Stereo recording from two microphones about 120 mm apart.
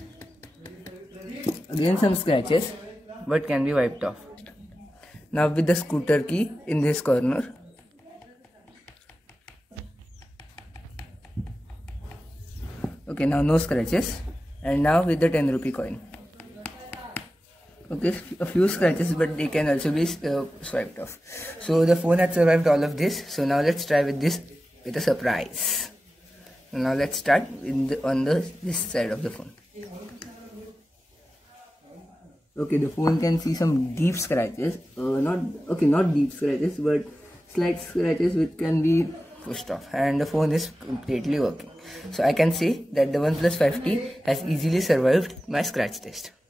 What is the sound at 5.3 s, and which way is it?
Speech, 10° left (ahead or behind).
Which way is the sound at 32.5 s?
20° left (ahead or behind).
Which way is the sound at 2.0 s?
45° left (ahead or behind).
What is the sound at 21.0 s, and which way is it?
Speech, 20° left (ahead or behind).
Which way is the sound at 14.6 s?
10° left (ahead or behind).